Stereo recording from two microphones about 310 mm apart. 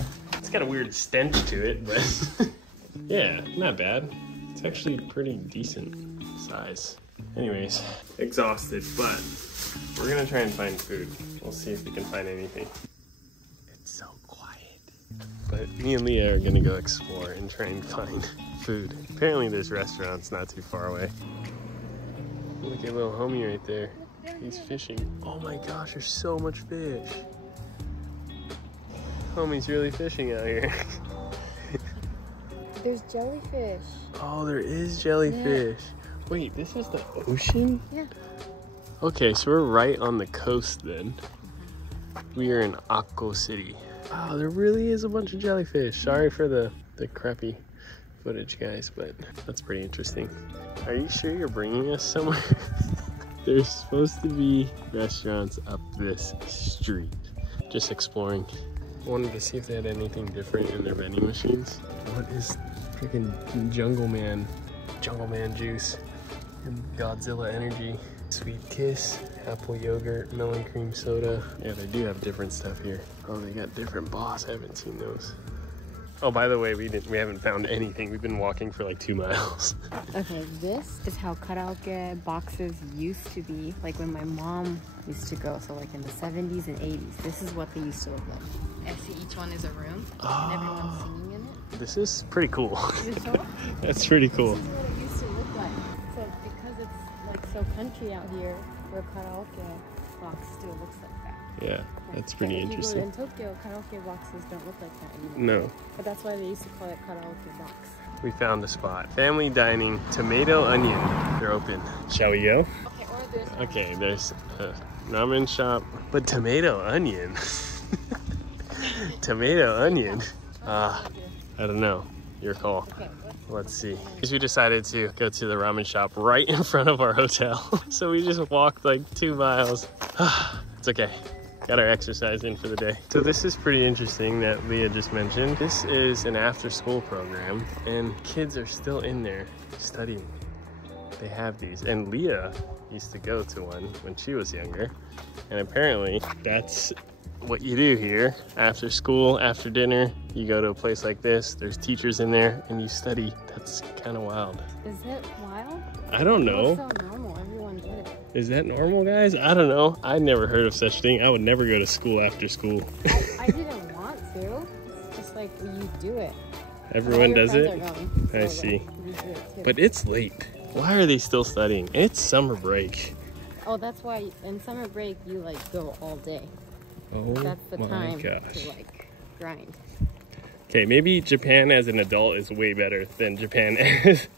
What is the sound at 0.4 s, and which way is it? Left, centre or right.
Speech, centre.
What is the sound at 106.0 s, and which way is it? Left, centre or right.
Speech, centre.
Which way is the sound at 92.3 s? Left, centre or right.
Centre.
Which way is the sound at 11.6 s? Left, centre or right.
Centre.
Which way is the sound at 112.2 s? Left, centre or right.
Right.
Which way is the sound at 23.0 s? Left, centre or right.
Centre.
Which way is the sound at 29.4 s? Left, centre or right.
Centre.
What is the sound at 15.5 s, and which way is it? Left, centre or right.
Speech, centre.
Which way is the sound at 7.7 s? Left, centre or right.
Centre.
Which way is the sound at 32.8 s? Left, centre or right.
Right.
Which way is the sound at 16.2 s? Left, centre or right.
Right.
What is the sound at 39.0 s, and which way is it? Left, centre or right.
Speech, centre.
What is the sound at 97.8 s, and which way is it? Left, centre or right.
Speech, centre.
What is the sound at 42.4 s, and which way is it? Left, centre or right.
Speech, centre.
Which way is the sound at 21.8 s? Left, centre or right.
Left.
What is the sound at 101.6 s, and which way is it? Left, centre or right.
Speech, right.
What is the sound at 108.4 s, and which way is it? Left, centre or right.
Speech, centre.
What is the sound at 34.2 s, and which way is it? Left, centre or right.
Speech, centre.